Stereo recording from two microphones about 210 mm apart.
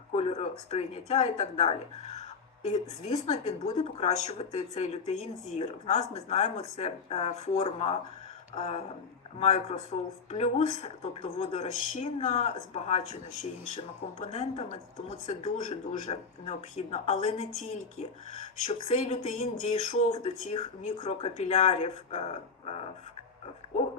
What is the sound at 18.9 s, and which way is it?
Speech, 30° left (ahead or behind).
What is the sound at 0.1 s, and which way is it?
Speech, 30° left (ahead or behind).